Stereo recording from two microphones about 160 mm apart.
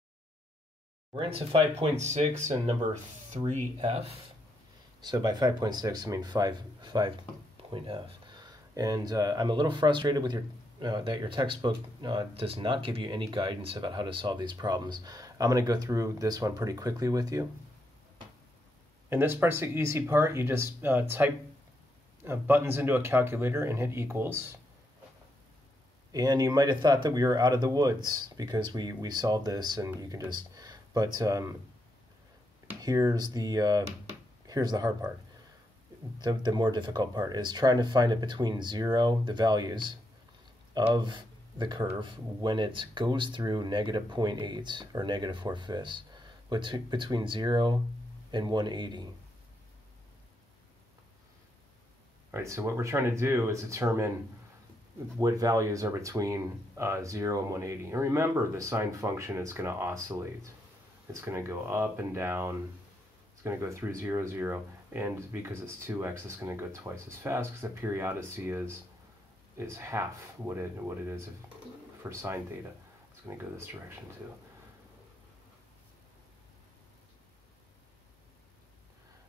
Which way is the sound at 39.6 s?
30° right (ahead or behind).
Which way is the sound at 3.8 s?
40° right (ahead or behind).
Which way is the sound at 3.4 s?
30° right (ahead or behind).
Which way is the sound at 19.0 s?
15° right (ahead or behind).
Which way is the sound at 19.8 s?
15° right (ahead or behind).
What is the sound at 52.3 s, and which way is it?
Speech, 15° right (ahead or behind).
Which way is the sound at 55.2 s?
20° right (ahead or behind).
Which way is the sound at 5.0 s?
25° right (ahead or behind).